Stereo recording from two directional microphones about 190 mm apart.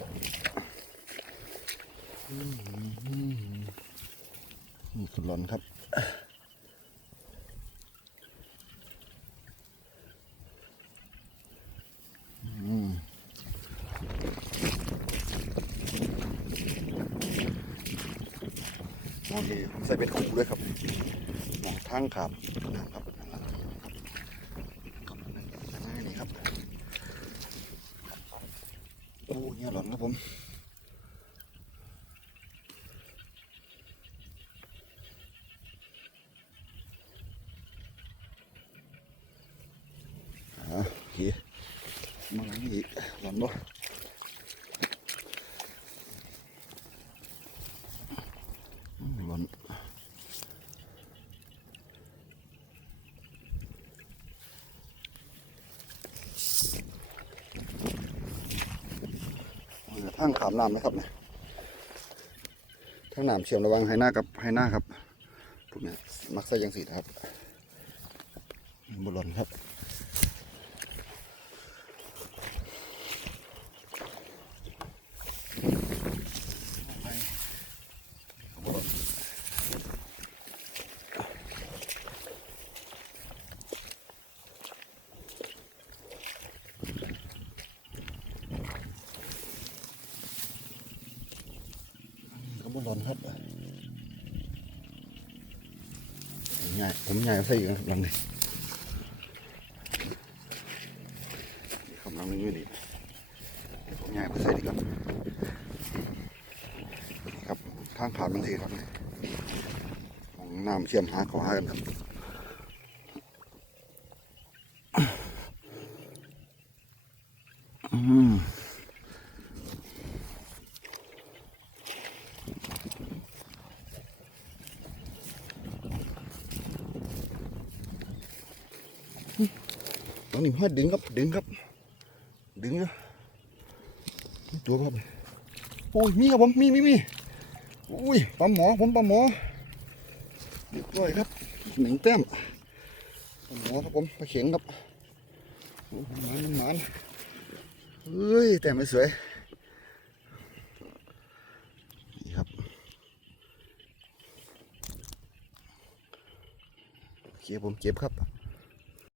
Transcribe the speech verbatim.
นี่คุณหลอนครับมองเห็นใส่เป็นขู่ด้วยครับมองทางขามนะครับนี่ครับโอ้เนี่ยหลอนครับผมอ่ะโอเคมาหลังอีกหลอนบ่หลอนทางขามน้ำนะครับเนี่ยทางน้ำเชื่อมระวังให้หน้ากับให้หน้าครับพวกนี้มักใส่ยังสีครับบอลลอนครับบอลลอนครับใหญ่ผมใหญ่ใส่อยู่ครับลำนี้คำลำนี้ไม่ดีผมใหญ่ใส่ดีครับครับทางขาดมันทีครับนี่ของน้ำเชื่อมหาขอหากันครับอืมตอนนี้ให้ดึงครับดึงครับดึงนะตัวครับโอ้ยมีครับผมมีมีมีอุ้ยปลาหมอผมปลาหมอเรียบร้อยครับหนึ่งแต้มปลาหมอครับผมปลาเข็งครับโอ้หมานหมานเฮ้ยแต่ไม่สวยนี่ครับโอเคผมเก็บครับ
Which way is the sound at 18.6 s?
45° right (ahead or behind).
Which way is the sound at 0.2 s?
45° right (ahead or behind).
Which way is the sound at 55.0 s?
5° left (ahead or behind).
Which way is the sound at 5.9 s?
25° left (ahead or behind).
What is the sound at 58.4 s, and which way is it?
Boat, 40° right (ahead or behind).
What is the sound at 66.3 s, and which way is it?
Speech, 25° left (ahead or behind).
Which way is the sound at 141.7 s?
30° left (ahead or behind).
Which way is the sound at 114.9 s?
10° left (ahead or behind).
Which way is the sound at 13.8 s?
5° left (ahead or behind).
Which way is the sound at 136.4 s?
35° left (ahead or behind).